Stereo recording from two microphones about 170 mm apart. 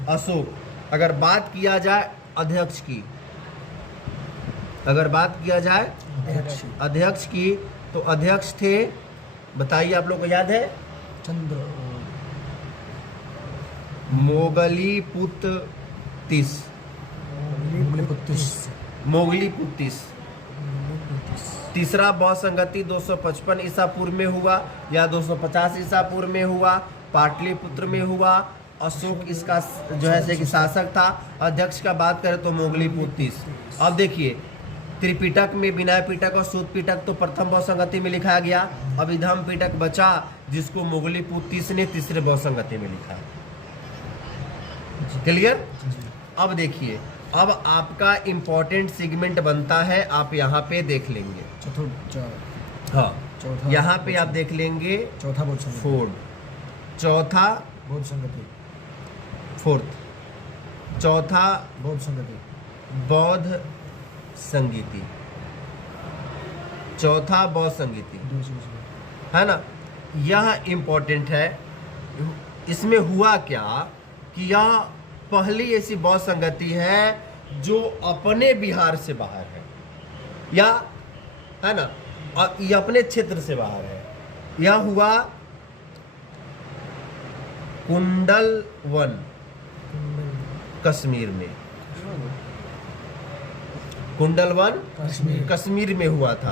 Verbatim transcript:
अशोक। अगर बात किया जाए अध्यक्ष की, अगर बात किया जाए अध्यक्ष की तो अध्यक्ष थे, बताइए आप लोग को याद है? चंद्र मोगलीपुत्तिस, मोगलीपुत्तिस। तीसरा बहुसंगति दो सौ पचपन ईसा पूर्व में हुआ या दो सौ पचास ईसा पूर्व में हुआ, पाटलिपुत्र में हुआ। अशोक इसका जो है कि शासक था। अध्यक्ष का बात करें तो मोगलीपुत्तिस। अब देखिए त्रिपिटक में विनय पिटक और सूत पिटक तो प्रथम बहुसंगति में लिखा गया। अब इधम पिटक बचा जिसको मोगलीपुत्तिस ने तीसरे बहुसंगति में लिखा। क्लियर? अब देखिए, अब आपका इंपॉर्टेंट सेगमेंट बनता है, आप यहाँ पे देख लेंगे हाँ, यहाँ पे आप देख लेंगे चौथा फोर्थ, चौथा बौद्ध संगति, फोर्थ चौथा बौद्ध संगति, बौद्ध संगीति, चौथा बौद्ध संगीति है ना। यह इंपॉर्टेंट है। इसमें हुआ क्या कि यह पहली ऐसी बौद्ध संगति है जो अपने बिहार से बाहर है, या है ना, और ये अपने क्षेत्र से बाहर है। यह हुआ कुंडलवन कश्मीर में, कुंडलवन कश्मीर कश्मीर में हुआ था।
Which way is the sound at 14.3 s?
65° left (ahead or behind).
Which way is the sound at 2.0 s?
70° left (ahead or behind).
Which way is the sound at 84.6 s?
55° left (ahead or behind).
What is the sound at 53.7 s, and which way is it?
A man's voice, 55° left (ahead or behind).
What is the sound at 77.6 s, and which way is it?
A man's voice, 75° left (ahead or behind).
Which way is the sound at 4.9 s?
65° left (ahead or behind).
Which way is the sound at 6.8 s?
65° left (ahead or behind).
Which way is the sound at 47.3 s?
60° left (ahead or behind).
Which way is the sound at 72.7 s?
55° left (ahead or behind).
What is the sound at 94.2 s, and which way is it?
A man's voice, 60° left (ahead or behind).